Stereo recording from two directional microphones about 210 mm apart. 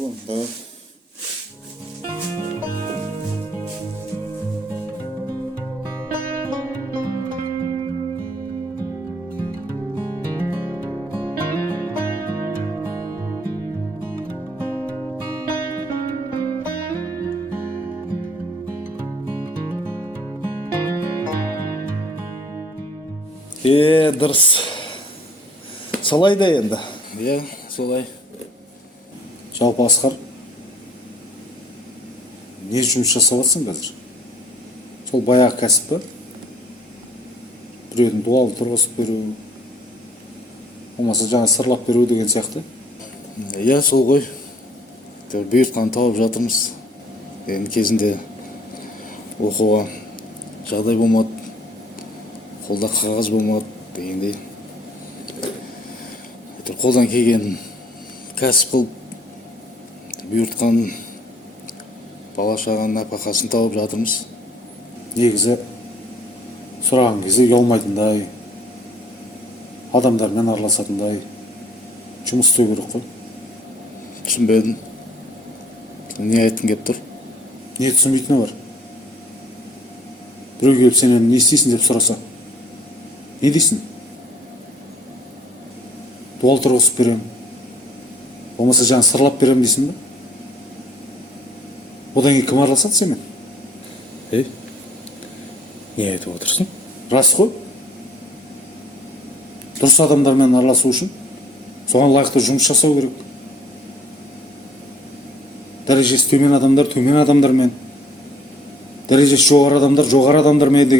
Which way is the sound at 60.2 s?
45° left (ahead or behind).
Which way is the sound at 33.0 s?
20° left (ahead or behind).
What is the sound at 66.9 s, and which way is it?
Speech, 25° left (ahead or behind).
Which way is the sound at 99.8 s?
20° left (ahead or behind).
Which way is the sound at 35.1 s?
25° left (ahead or behind).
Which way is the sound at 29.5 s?
20° left (ahead or behind).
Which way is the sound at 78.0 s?
20° left (ahead or behind).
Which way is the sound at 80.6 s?
25° left (ahead or behind).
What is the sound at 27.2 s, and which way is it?
Speech, 45° left (ahead or behind).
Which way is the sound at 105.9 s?
20° left (ahead or behind).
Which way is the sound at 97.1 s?
25° left (ahead or behind).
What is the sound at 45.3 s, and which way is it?
A man's voice, 40° left (ahead or behind).